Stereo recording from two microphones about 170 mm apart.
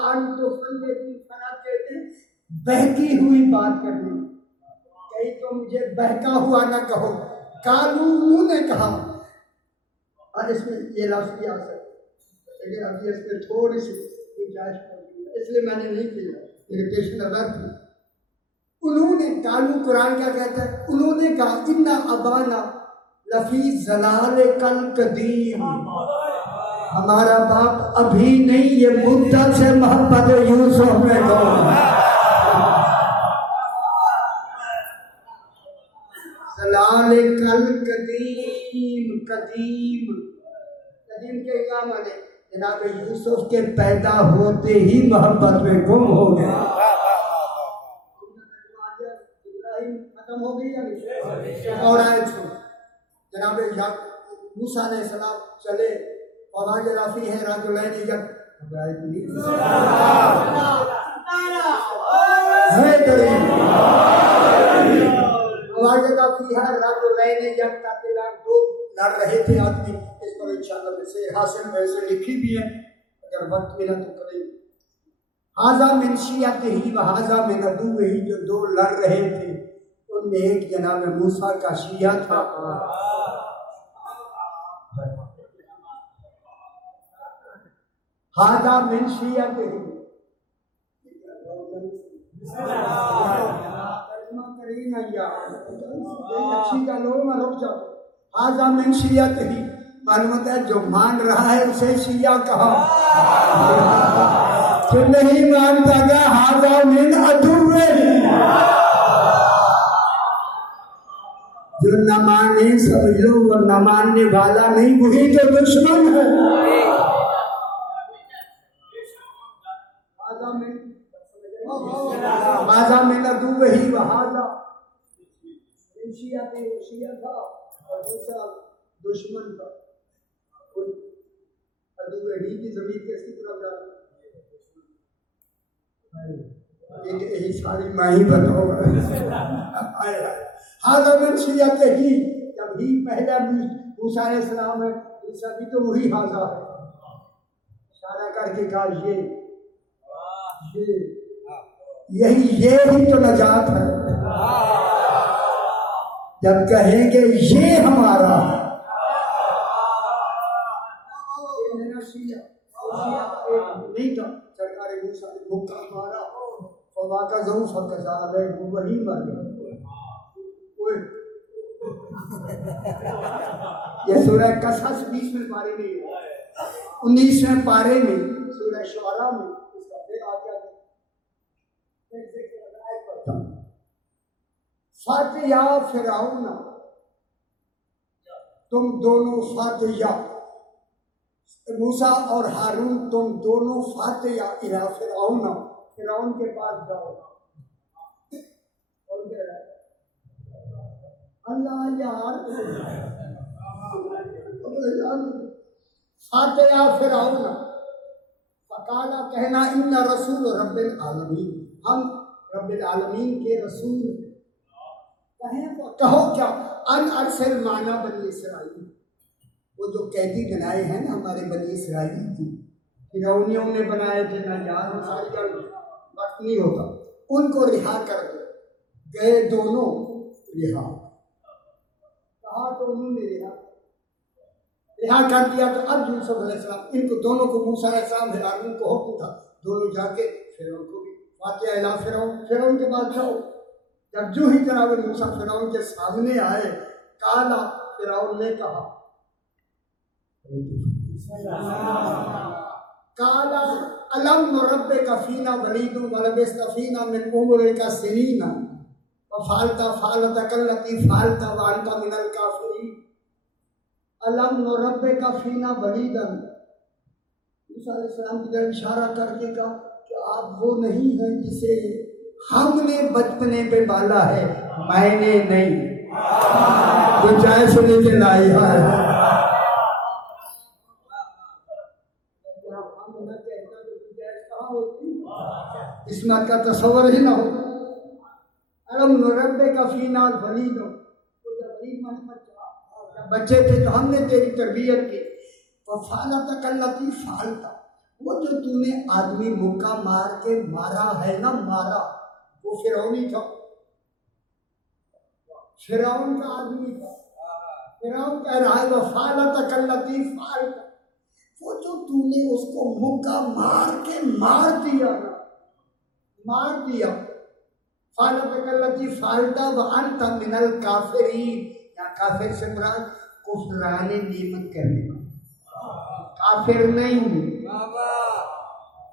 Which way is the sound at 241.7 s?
35° right (ahead or behind).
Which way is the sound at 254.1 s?
35° right (ahead or behind).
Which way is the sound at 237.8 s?
35° right (ahead or behind).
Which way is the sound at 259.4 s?
35° right (ahead or behind).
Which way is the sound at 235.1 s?
35° right (ahead or behind).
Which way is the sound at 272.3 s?
35° right (ahead or behind).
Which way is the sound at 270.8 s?
35° right (ahead or behind).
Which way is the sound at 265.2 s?
35° right (ahead or behind).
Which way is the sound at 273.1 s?
35° right (ahead or behind).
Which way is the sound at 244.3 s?
35° right (ahead or behind).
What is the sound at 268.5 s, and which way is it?
A man's voice, 35° right (ahead or behind).